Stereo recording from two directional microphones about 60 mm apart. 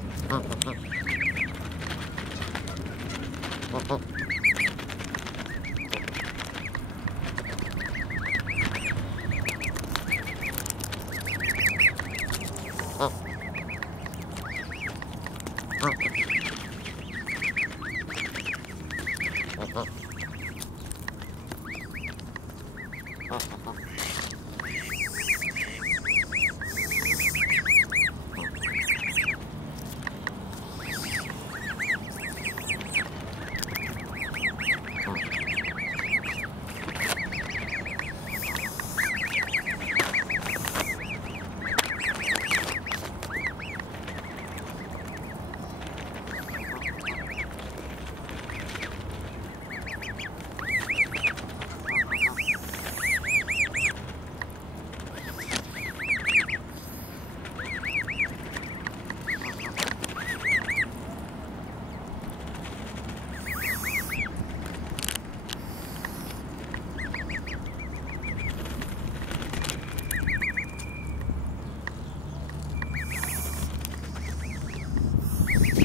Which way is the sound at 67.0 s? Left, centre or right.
Left.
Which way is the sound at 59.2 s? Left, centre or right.
Centre.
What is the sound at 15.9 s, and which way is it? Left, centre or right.
Goose, centre.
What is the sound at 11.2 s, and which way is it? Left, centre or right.
Goose, right.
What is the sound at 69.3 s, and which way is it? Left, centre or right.
Goose, centre.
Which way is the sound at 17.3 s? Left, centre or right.
Centre.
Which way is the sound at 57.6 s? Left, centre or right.
Left.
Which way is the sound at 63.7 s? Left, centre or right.
Centre.